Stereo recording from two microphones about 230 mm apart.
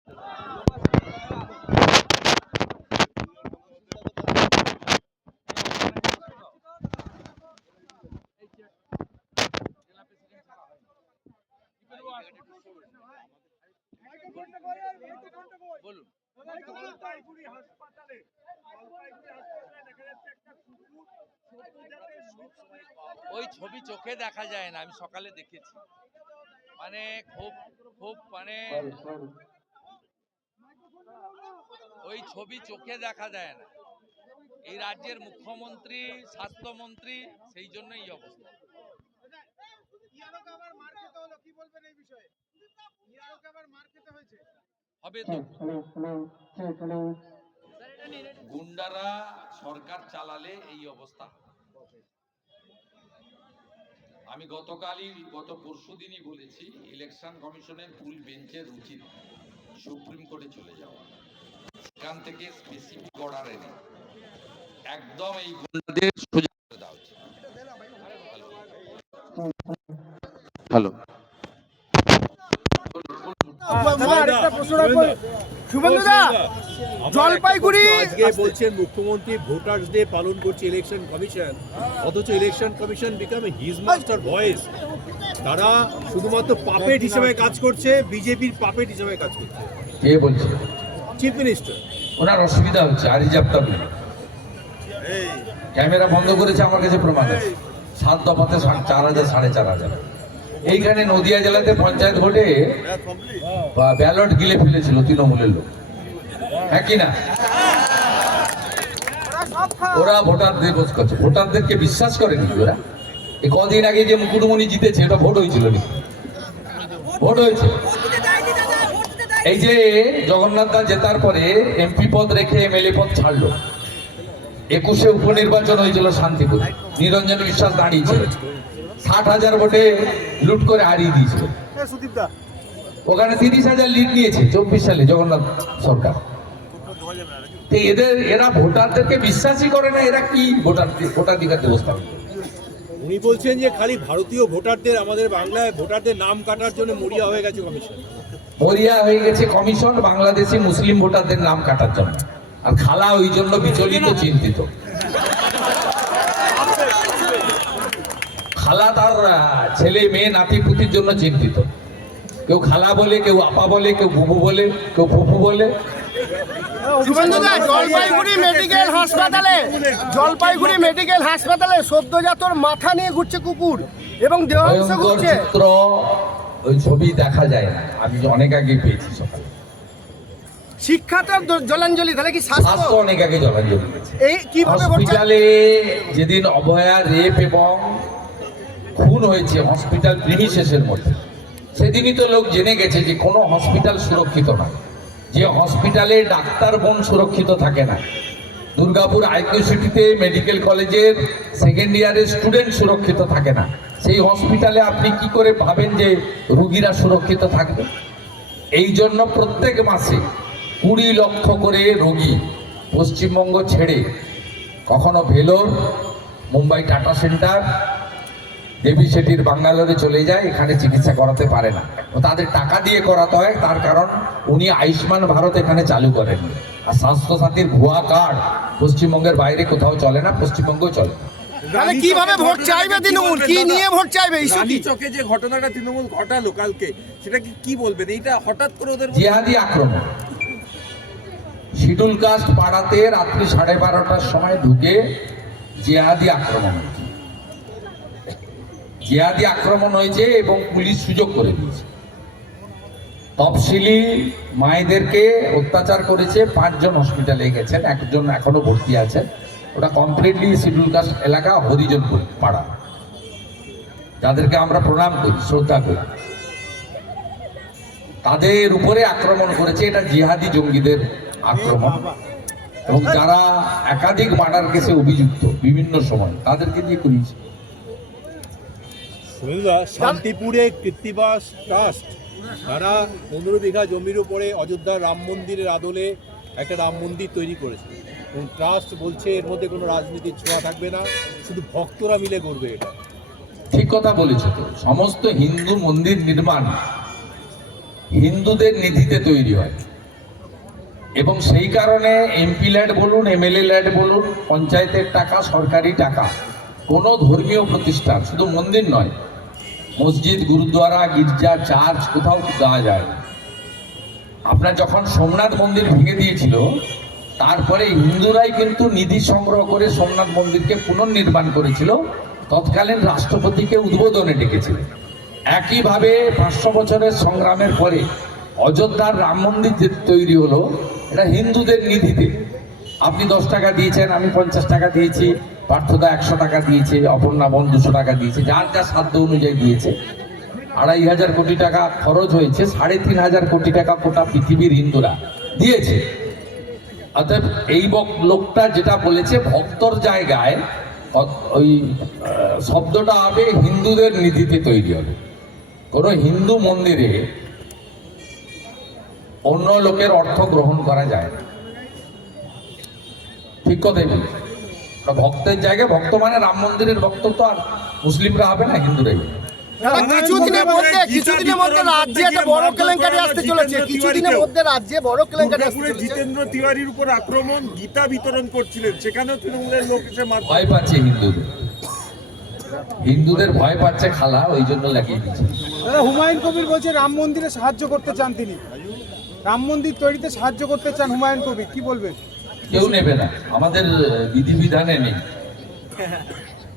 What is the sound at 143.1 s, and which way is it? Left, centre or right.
Speech, right.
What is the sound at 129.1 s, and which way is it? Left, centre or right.
A man's voice, right.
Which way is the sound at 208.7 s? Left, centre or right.
Right.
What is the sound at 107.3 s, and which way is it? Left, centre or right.
Crowd, right.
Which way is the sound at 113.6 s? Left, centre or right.
Right.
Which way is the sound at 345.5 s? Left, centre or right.
Right.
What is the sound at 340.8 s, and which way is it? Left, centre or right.
A man's voice, right.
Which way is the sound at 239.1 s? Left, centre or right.
Right.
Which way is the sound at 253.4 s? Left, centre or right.
Right.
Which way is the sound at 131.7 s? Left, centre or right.
Centre.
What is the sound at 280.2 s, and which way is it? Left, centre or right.
A man's voice, right.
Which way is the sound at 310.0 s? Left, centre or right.
Right.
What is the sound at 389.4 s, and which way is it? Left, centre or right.
Speech, centre.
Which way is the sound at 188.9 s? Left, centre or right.
Right.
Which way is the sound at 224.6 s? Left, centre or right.
Right.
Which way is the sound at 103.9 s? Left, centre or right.
Right.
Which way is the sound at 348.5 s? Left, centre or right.
Right.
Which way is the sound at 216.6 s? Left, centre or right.
Right.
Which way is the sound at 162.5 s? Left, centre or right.
Right.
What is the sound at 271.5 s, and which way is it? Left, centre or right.
A man's voice, centre.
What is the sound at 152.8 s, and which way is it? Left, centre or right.
A man's voice, right.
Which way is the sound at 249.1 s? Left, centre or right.
Right.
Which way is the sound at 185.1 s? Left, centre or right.
Right.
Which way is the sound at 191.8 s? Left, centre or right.
Right.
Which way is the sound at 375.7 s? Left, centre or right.
Left.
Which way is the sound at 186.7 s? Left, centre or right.
Right.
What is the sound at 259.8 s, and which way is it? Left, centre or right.
A man's voice, right.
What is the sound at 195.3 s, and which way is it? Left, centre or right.
A man's voice, right.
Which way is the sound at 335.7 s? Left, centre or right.
Right.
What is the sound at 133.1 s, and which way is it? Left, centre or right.
A man's voice, right.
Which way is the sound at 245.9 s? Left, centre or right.
Right.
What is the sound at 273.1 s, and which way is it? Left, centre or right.
A man's voice, right.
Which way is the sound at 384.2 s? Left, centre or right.
Right.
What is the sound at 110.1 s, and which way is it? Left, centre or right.
A man's voice, right.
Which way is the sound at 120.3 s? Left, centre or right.
Right.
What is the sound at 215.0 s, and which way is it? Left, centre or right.
A man's voice, right.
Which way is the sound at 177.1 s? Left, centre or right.
Right.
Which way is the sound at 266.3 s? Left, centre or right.
Right.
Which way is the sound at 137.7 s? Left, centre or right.
Right.